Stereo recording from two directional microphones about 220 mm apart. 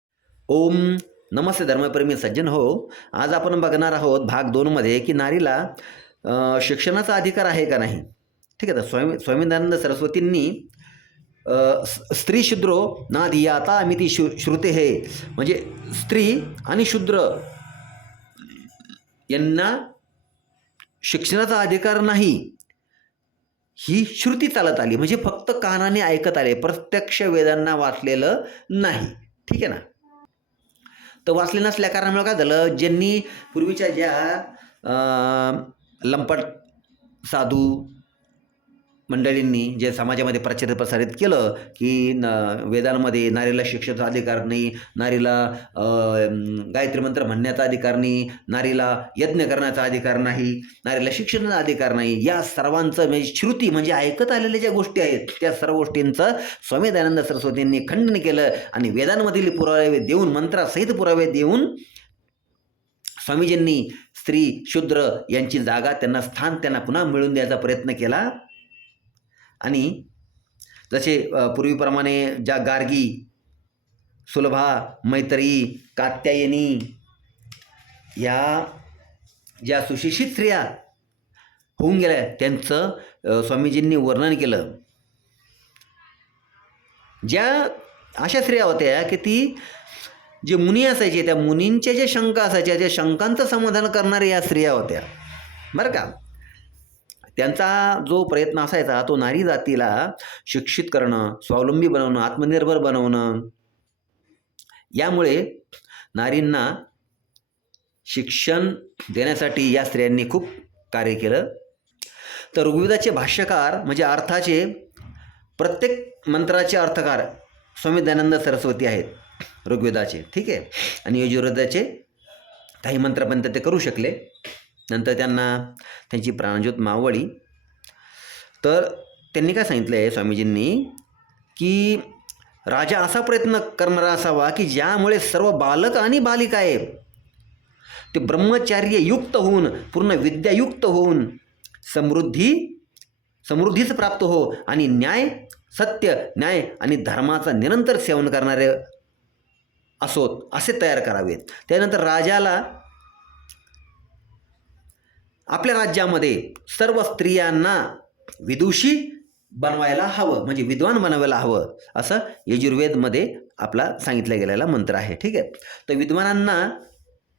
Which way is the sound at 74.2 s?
50° right (ahead or behind).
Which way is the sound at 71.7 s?
50° right (ahead or behind).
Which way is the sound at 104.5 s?
50° right (ahead or behind).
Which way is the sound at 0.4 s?
45° right (ahead or behind).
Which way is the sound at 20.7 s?
50° right (ahead or behind).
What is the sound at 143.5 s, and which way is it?
A man's voice, 50° right (ahead or behind).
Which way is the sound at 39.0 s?
45° right (ahead or behind).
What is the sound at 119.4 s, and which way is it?
Music, 50° right (ahead or behind).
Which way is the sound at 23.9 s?
50° right (ahead or behind).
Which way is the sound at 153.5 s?
50° right (ahead or behind).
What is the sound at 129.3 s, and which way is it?
Speech, 50° right (ahead or behind).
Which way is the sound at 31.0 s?
45° right (ahead or behind).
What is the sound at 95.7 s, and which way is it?
Speech, 50° right (ahead or behind).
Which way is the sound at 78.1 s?
40° right (ahead or behind).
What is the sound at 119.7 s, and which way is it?
Speech, 50° right (ahead or behind).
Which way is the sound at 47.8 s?
45° right (ahead or behind).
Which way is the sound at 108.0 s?
50° right (ahead or behind).